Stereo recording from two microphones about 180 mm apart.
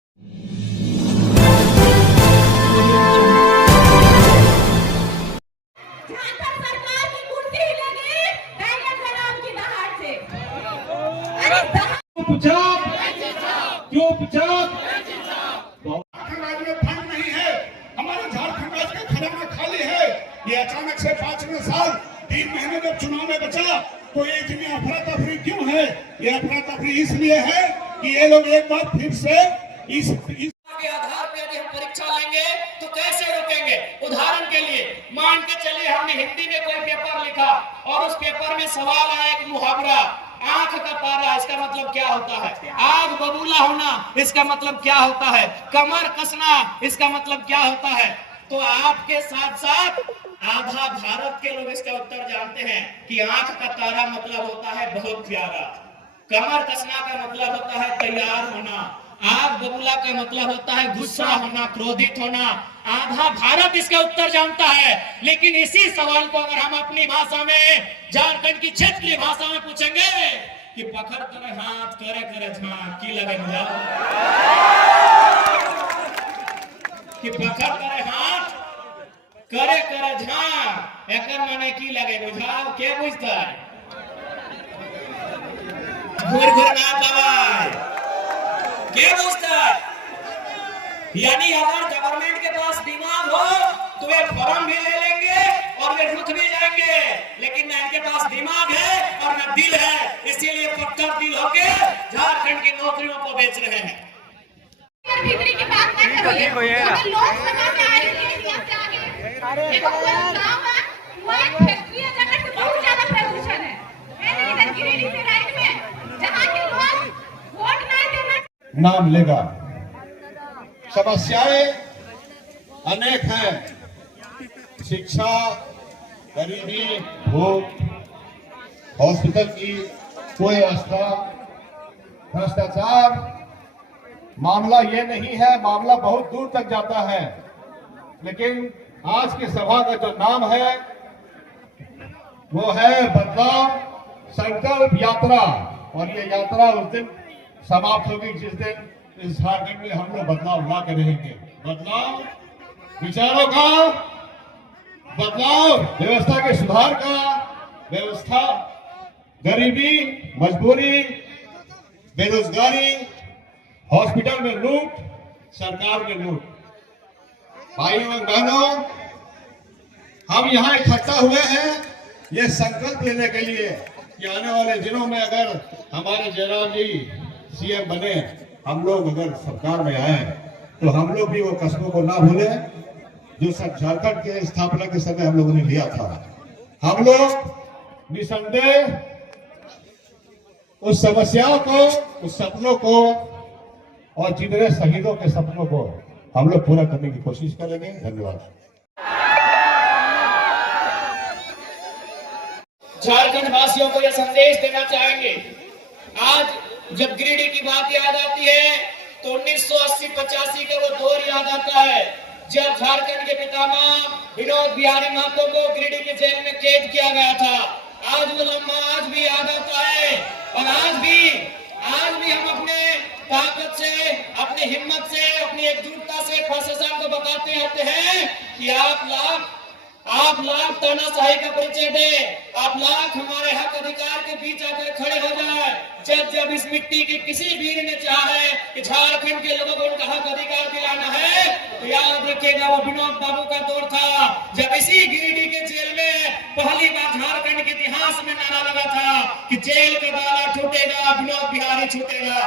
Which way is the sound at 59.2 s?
35° right (ahead or behind).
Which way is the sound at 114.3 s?
5° left (ahead or behind).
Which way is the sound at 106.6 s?
5° right (ahead or behind).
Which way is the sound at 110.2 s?
25° right (ahead or behind).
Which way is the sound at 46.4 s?
5° left (ahead or behind).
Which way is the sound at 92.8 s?
80° left.